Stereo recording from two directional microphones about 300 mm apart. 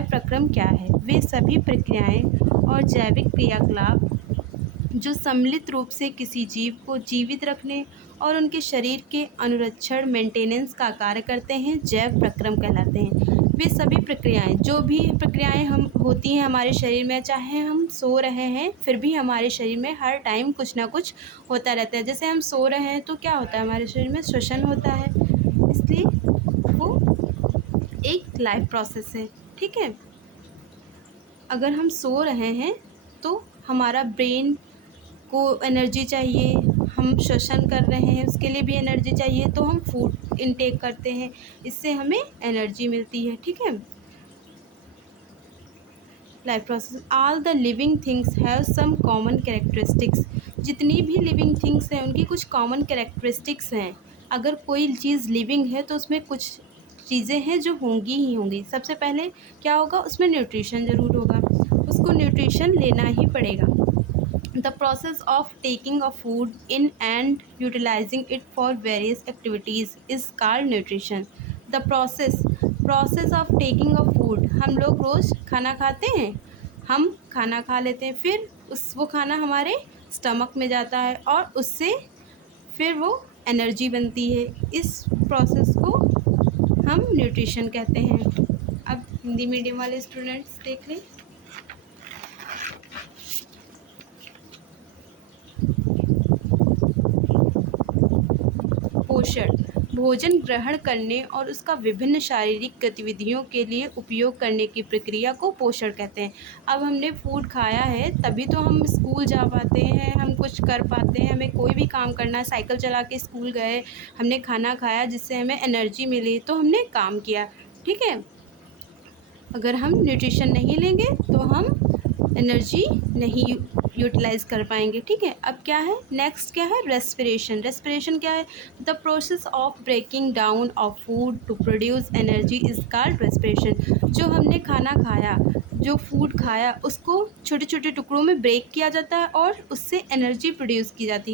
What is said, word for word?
प्रक्रम क्या है? वे सभी प्रक्रियाएं और जैविक क्रियाकलाप जो सम्मिलित रूप से किसी जीव को जीवित रखने और उनके शरीर के अनुरक्षण मेंटेनेंस का कार्य करते हैं, जैव प्रक्रम कहलाते हैं। वे सभी प्रक्रियाएं जो भी प्रक्रियाएं हम होती हैं हमारे शरीर में, चाहे हम सो रहे हैं फिर भी हमारे शरीर में हर टाइम कुछ ना कुछ होता रहता है। जैसे हम सो रहे हैं तो क्या होता है, हमारे शरीर में श्वसन होता है, इसलिए वो एक लाइफ प्रोसेस है। ठीक है, अगर हम सो रहे हैं तो हमारा ब्रेन को एनर्जी चाहिए, हम श्वसन कर रहे हैं उसके लिए भी एनर्जी चाहिए, तो हम फूड इनटेक करते हैं, इससे हमें एनर्जी मिलती है। ठीक है, life process. All the living things have some common characteristics. जितनी भी लिविंग थिंग्स हैं उनकी कुछ कॉमन कैरेक्टरिस्टिक्स हैं। अगर कोई चीज़ लिविंग है तो उसमें कुछ चीज़ें हैं जो होंगी ही होंगी। सबसे पहले क्या होगा, उसमें न्यूट्रिशन ज़रूर होगा, उसको न्यूट्रिशन लेना ही पड़ेगा। The process of taking a food in and utilizing it for various activities is called nutrition. The process process of taking a food, हम लोग रोज़ खाना खाते हैं, हम खाना खा लेते हैं, फिर उस वो खाना हमारे स्टमक में जाता है और उससे फिर वो एनर्जी बनती है। इस प्रोसेस को हम न्यूट्रिशन कहते हैं। अब हिंदी मीडियम वाले स्टूडेंट्स देख लें। पोषण, भोजन ग्रहण करने और उसका विभिन्न शारीरिक गतिविधियों के लिए उपयोग करने की प्रक्रिया को पोषण कहते हैं। अब हमने फूड खाया है तभी तो हम स्कूल जा पाते हैं, हम कुछ कर पाते हैं, हमें कोई भी काम करना है, साइकिल चला के स्कूल गए, हमने खाना खाया जिससे हमें एनर्जी मिली तो हमने काम किया। ठीक है, अगर हम न्यूट्रिशन नहीं लेंगे तो हम एनर्जी नहीं यूटिलाइज़ कर पाएंगे। ठीक है, अब क्या है, नेक्स्ट क्या है, रेस्पिरेशन। रेस्पिरेशन क्या है, the process of breaking down of food to produce energy is called respiration. जो हमने खाना खाया, जो फूड खाया, उसको छोटे छोटे टुकड़ों में ब्रेक किया जाता है और उससे एनर्जी प्रोड्यूस की जाती है।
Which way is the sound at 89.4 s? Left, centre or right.
Right.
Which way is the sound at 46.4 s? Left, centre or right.
Right.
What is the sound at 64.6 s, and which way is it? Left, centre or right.
A woman's voice, right.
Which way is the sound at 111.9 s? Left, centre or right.
Right.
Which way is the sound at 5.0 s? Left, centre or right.
Right.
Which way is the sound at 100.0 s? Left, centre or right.
Right.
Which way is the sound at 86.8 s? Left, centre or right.
Right.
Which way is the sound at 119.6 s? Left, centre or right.
Right.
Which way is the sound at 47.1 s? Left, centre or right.
Right.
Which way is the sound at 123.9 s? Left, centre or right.
Right.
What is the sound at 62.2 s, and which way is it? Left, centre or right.
A woman's voice, right.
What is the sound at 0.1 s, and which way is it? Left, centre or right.
A woman's voice, right.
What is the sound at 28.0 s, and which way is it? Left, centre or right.
A woman's voice, right.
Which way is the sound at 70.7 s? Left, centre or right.
Right.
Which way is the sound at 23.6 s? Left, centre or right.
Right.